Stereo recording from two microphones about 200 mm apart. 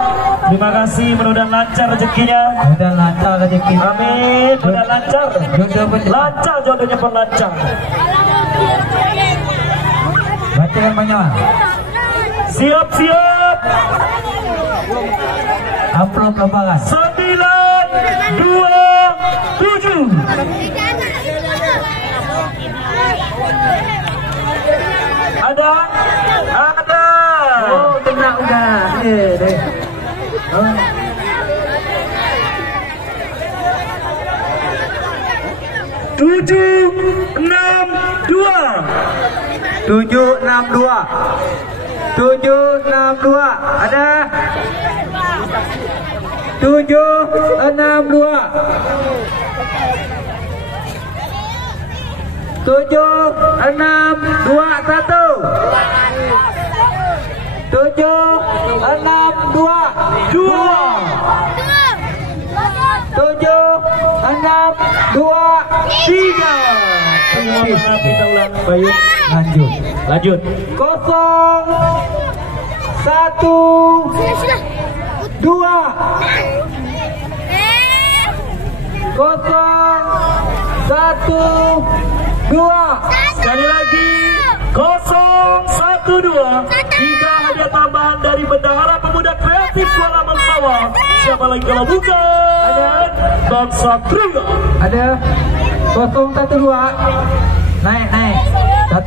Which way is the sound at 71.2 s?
30° right (ahead or behind).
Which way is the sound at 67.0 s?
45° left (ahead or behind).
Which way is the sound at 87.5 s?
25° right (ahead or behind).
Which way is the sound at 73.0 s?
35° right (ahead or behind).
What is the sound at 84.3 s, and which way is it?
Music, 50° left (ahead or behind).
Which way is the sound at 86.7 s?
45° left (ahead or behind).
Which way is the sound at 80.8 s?
25° right (ahead or behind).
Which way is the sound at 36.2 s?
50° left (ahead or behind).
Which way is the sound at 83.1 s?
50° left (ahead or behind).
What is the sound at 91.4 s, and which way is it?
Speech, 25° right (ahead or behind).